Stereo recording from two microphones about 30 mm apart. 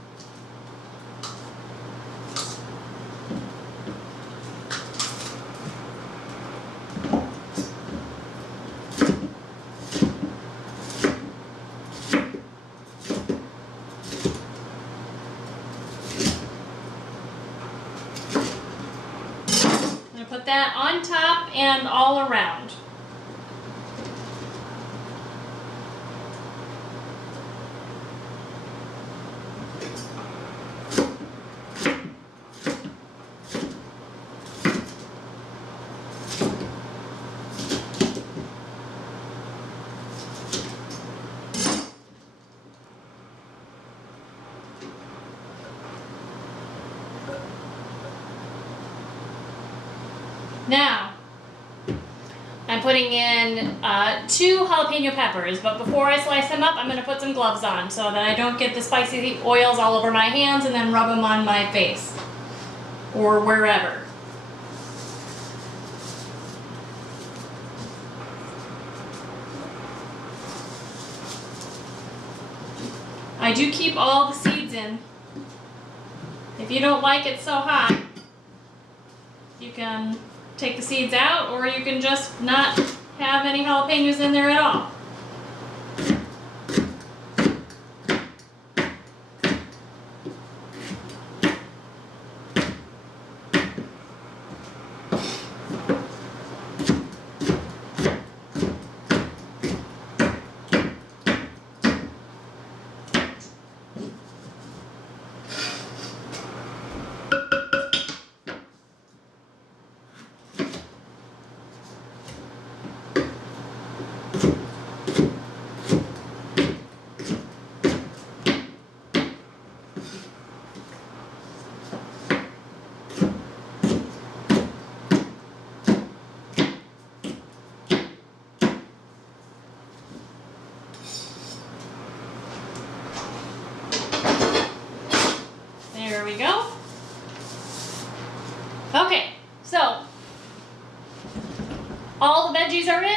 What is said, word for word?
Put that on top and all around. Now, I'm putting in uh, two jalapeno peppers, but before I slice them up, I'm going to put some gloves on so that I don't get the spicy oils all over my hands and then rub them on my face or wherever. I do keep all the seeds in. If you don't like it so hot, you can take the seeds out, or you can just not have any jalapenos in there at all. There we go. Okay, so all the veggies are in.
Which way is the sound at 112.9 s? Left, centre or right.
Right.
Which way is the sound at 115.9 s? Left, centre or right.
Centre.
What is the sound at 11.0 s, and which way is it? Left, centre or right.
Chopping, centre.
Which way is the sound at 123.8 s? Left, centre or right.
Centre.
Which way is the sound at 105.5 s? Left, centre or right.
Centre.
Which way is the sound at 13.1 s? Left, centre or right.
Centre.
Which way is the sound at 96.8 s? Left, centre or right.
Centre.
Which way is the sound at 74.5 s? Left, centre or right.
Centre.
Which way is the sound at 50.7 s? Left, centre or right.
Centre.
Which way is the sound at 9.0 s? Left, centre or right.
Centre.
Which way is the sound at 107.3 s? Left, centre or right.
Centre.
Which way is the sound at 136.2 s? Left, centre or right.
Centre.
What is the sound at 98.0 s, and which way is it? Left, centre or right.
Wood, centre.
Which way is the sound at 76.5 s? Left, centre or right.
Centre.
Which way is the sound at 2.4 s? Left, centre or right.
Centre.